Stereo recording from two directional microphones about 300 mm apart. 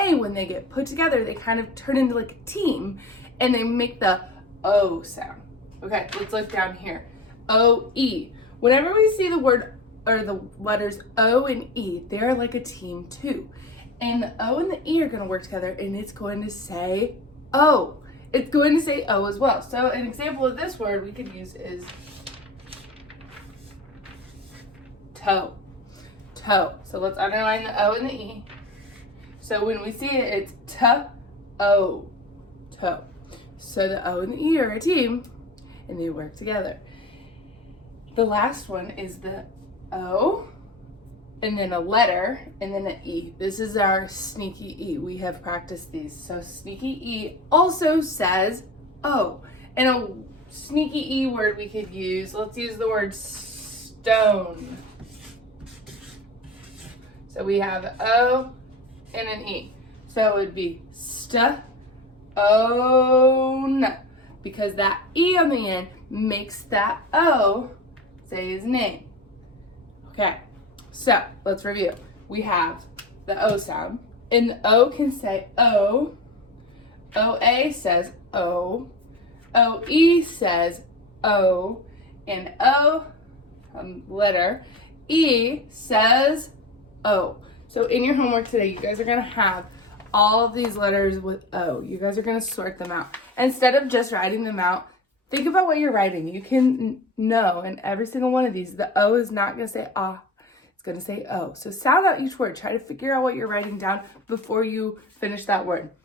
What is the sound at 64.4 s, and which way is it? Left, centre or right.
A woman's voice, centre.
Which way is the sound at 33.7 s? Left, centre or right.
Centre.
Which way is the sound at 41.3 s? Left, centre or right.
Centre.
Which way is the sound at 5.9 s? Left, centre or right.
Centre.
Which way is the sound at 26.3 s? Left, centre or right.
Centre.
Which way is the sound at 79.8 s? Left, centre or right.
Centre.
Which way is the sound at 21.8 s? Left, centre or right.
Centre.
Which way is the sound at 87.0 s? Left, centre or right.
Centre.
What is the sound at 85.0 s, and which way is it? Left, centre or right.
A woman's voice, centre.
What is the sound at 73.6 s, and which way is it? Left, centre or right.
A woman's voice, centre.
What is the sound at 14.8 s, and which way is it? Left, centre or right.
A woman's voice, centre.